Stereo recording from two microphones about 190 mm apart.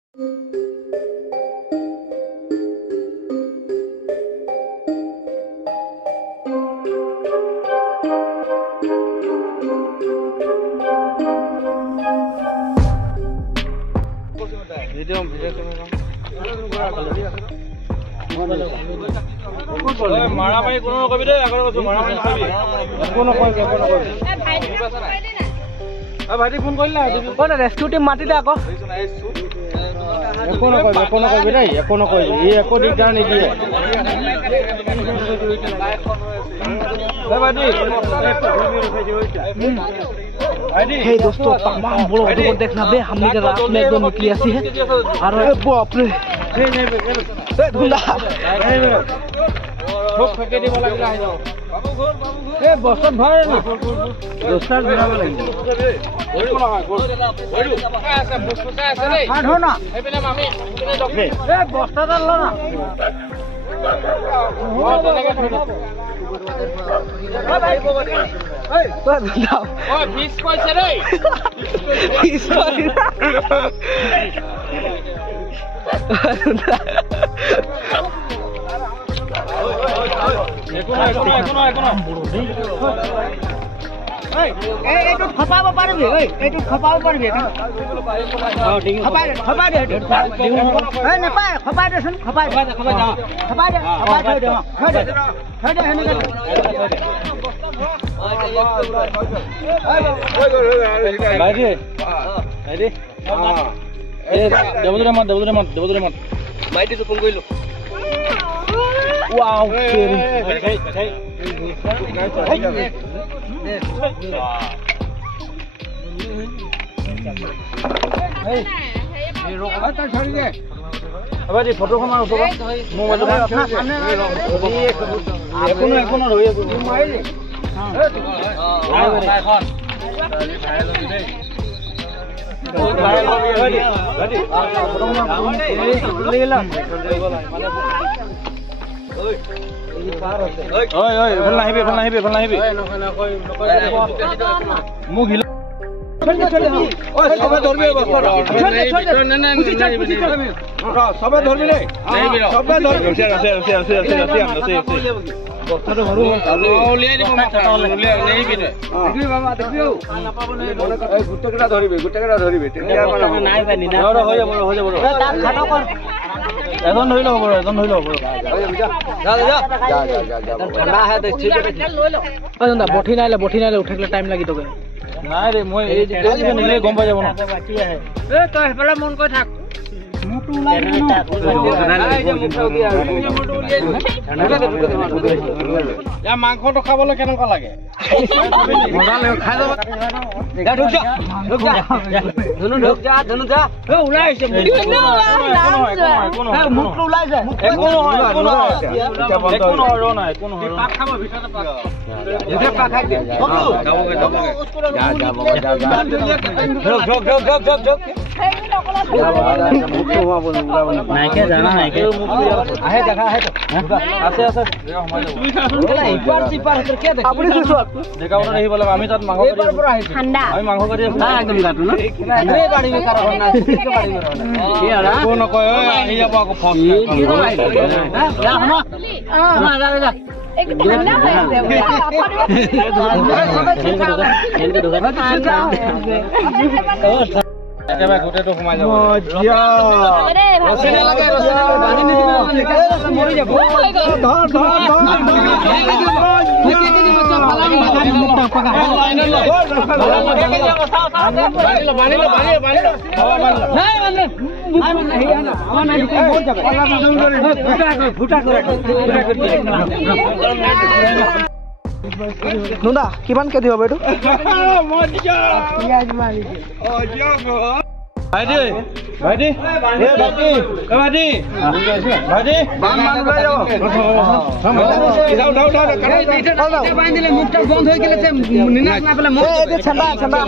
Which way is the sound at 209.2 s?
20° left (ahead or behind).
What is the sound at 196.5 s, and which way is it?
Speech, 25° left (ahead or behind).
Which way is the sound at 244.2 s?
25° left (ahead or behind).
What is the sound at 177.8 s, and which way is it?
Speech, 30° left (ahead or behind).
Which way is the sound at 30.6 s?
60° right (ahead or behind).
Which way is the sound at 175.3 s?
20° right (ahead or behind).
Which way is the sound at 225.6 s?
35° left (ahead or behind).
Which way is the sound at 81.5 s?
35° left (ahead or behind).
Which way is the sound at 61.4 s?
15° left (ahead or behind).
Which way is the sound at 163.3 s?
50° left (ahead or behind).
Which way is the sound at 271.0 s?
40° right (ahead or behind).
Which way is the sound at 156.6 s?
60° left (ahead or behind).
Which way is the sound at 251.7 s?
50° left (ahead or behind).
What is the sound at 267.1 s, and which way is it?
Speech, 50° left (ahead or behind).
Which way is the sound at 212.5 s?
15° left (ahead or behind).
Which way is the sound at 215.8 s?
30° left (ahead or behind).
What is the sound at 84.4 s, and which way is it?
A man's voice, 40° left (ahead or behind).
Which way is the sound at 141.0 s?
25° left (ahead or behind).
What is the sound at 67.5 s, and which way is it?
Speech, 15° left (ahead or behind).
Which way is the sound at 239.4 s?
40° left (ahead or behind).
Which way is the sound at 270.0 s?
30° right (ahead or behind).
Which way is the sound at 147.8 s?
50° left (ahead or behind).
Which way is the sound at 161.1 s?
25° left (ahead or behind).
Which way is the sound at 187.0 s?
40° left (ahead or behind).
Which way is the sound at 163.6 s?
50° left (ahead or behind).